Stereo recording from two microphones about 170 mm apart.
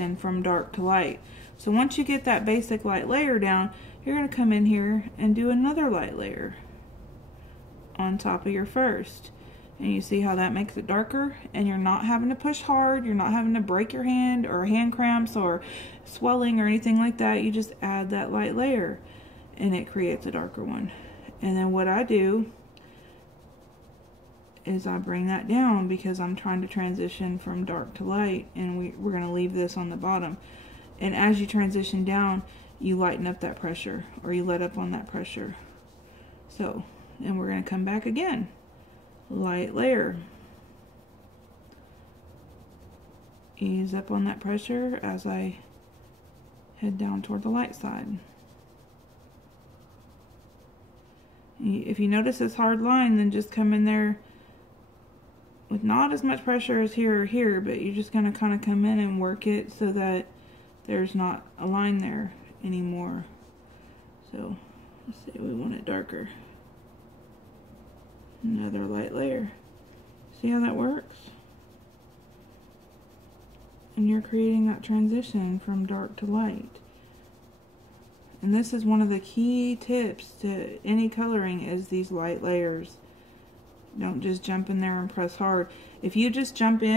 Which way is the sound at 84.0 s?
40° left (ahead or behind).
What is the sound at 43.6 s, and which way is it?
Speech, 45° left (ahead or behind).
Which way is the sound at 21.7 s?
45° left (ahead or behind).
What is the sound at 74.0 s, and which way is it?
Speech, 40° left (ahead or behind).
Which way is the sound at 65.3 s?
40° left (ahead or behind).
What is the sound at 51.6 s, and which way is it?
Speech, 40° left (ahead or behind).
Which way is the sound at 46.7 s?
45° left (ahead or behind).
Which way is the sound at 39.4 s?
45° left (ahead or behind).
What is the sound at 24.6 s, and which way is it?
Speech, 40° left (ahead or behind).